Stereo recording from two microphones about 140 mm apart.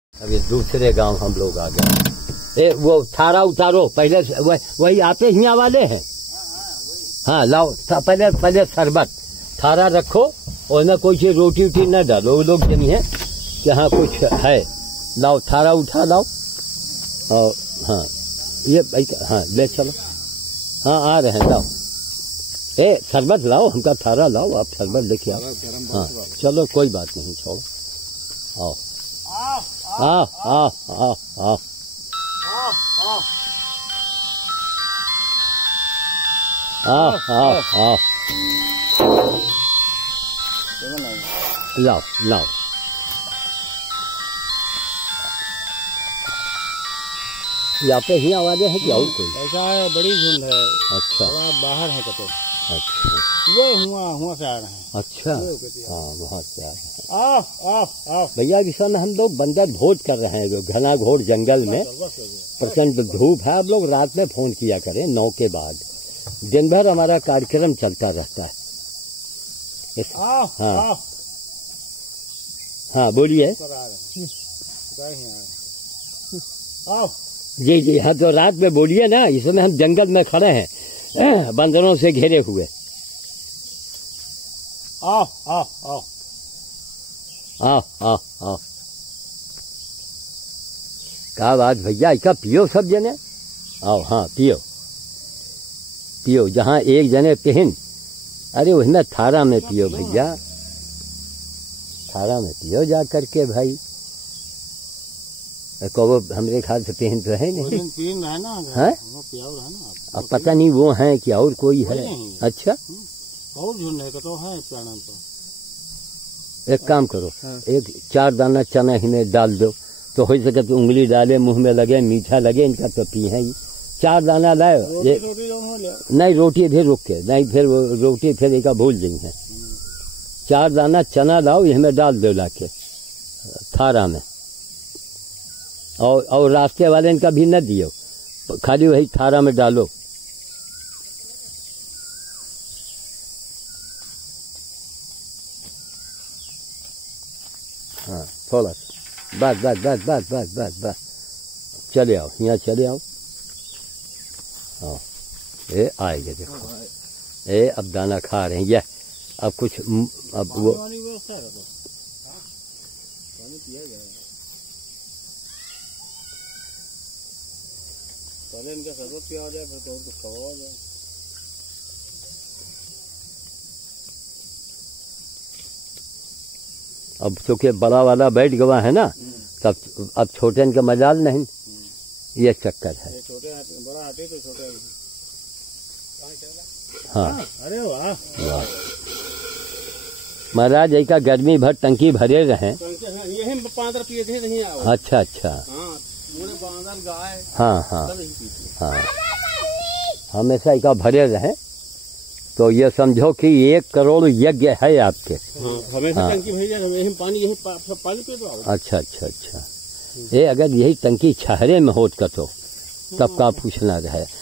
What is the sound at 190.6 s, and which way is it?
Speech, 30° right (ahead or behind).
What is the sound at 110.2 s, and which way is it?
Speech, 25° right (ahead or behind).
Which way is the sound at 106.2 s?
Centre (ahead or behind).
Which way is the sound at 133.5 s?
40° right (ahead or behind).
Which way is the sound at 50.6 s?
45° left (ahead or behind).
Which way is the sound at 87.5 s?
70° left (ahead or behind).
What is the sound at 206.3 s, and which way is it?
Speech, 65° left (ahead or behind).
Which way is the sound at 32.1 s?
10° right (ahead or behind).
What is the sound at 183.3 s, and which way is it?
Cricket, 85° left.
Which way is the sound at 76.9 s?
90° left.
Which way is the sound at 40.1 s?
25° right (ahead or behind).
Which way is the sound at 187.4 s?
90° left.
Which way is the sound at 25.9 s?
45° right (ahead or behind).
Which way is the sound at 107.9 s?
35° left (ahead or behind).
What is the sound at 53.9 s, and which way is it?
Speech, 55° left (ahead or behind).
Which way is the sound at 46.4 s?
5° right (ahead or behind).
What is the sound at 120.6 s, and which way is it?
Speech, 50° right (ahead or behind).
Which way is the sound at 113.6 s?
45° left (ahead or behind).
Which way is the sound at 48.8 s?
Centre (ahead or behind).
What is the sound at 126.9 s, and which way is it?
Speech, 50° right (ahead or behind).